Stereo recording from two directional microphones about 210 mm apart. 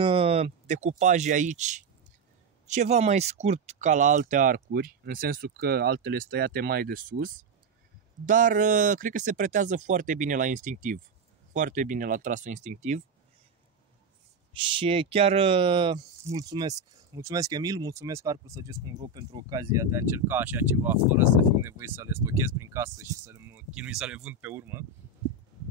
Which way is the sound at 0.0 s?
25° right (ahead or behind).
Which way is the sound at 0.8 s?
35° right (ahead or behind).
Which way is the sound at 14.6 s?
25° right (ahead or behind).